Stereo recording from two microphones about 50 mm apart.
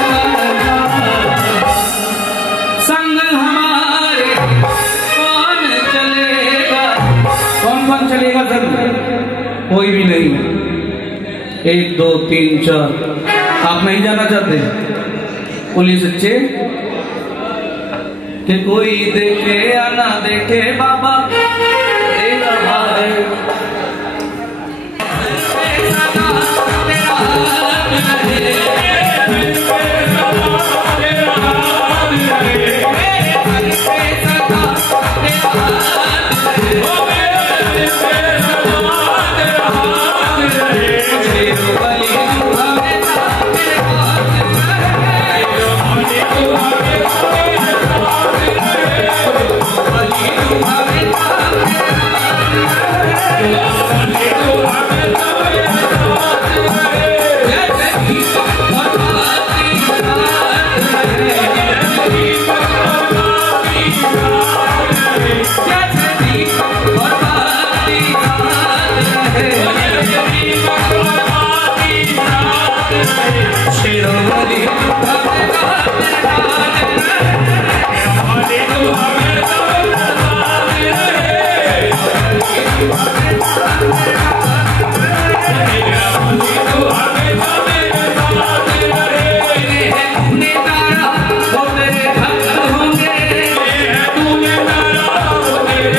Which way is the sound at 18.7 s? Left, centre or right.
Left.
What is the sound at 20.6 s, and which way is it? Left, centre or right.
Music, left.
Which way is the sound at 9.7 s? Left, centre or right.
Left.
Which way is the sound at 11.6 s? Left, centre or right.
Left.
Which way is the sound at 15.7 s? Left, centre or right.
Left.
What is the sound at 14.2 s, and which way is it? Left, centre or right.
A man's voice, left.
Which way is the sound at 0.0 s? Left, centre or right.
Centre.